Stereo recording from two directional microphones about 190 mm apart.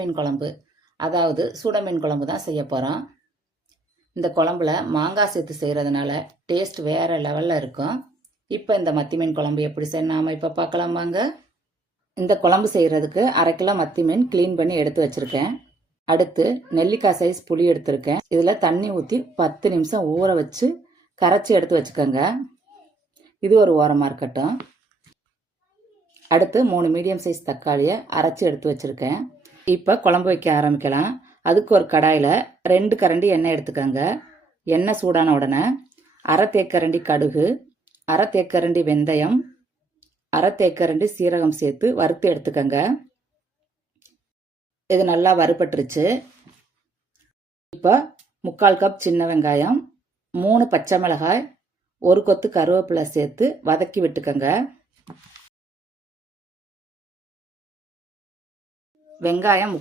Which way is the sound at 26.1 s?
15° right (ahead or behind).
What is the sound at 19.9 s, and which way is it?
Speech, 20° right (ahead or behind).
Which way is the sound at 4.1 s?
20° right (ahead or behind).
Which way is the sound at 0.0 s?
20° right (ahead or behind).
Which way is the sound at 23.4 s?
25° right (ahead or behind).